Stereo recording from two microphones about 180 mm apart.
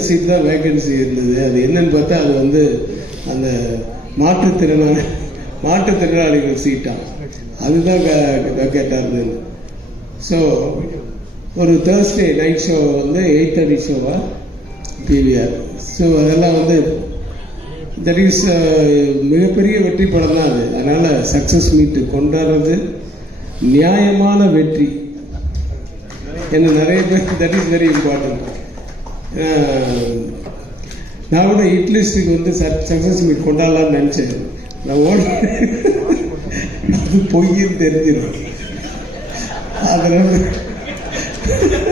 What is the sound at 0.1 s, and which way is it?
A man's voice, 60° right (ahead or behind).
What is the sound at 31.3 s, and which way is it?
A man's voice, 60° right (ahead or behind).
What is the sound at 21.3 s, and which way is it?
A man's voice, 60° right (ahead or behind).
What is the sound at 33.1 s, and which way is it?
A man's voice, 60° right (ahead or behind).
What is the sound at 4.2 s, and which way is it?
A man's voice, 60° right (ahead or behind).